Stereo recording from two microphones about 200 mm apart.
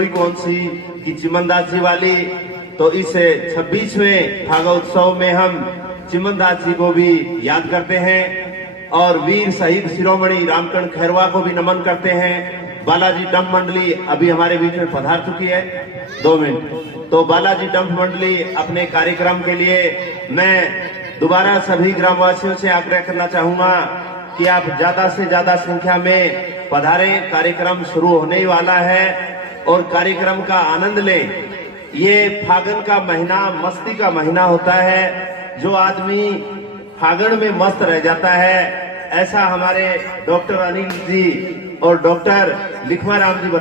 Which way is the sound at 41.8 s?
25° left (ahead or behind).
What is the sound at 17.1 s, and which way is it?
A man's voice, 25° left (ahead or behind).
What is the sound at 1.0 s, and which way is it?
A man's voice, 25° left (ahead or behind).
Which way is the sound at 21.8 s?
25° left (ahead or behind).